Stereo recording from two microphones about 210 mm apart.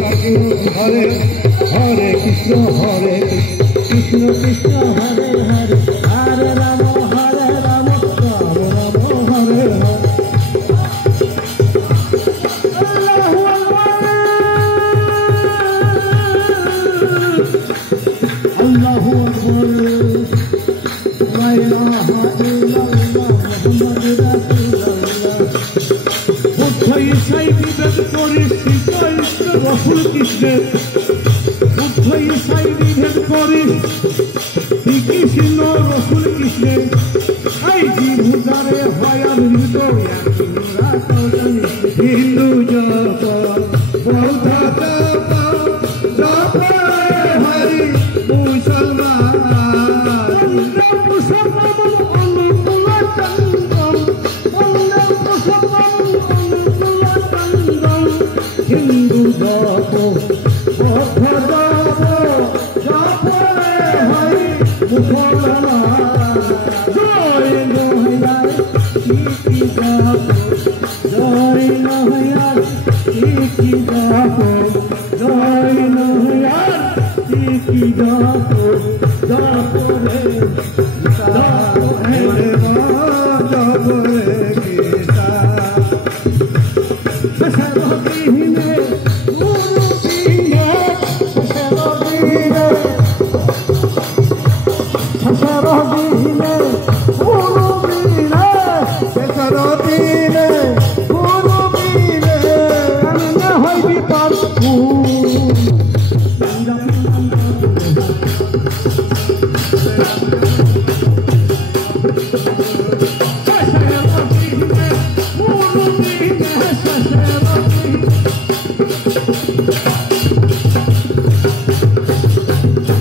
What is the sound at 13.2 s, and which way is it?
Music, 50° left (ahead or behind).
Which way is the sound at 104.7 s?
40° left (ahead or behind).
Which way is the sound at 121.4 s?
50° left (ahead or behind).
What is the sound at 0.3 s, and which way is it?
Music, 40° left (ahead or behind).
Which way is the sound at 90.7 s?
25° left (ahead or behind).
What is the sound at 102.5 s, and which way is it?
Music, 15° left (ahead or behind).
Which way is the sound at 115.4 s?
45° left (ahead or behind).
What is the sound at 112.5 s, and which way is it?
Music, 50° left (ahead or behind).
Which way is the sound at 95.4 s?
10° left (ahead or behind).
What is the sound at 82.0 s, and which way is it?
Music, 55° left (ahead or behind).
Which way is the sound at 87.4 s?
55° left (ahead or behind).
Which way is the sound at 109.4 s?
45° left (ahead or behind).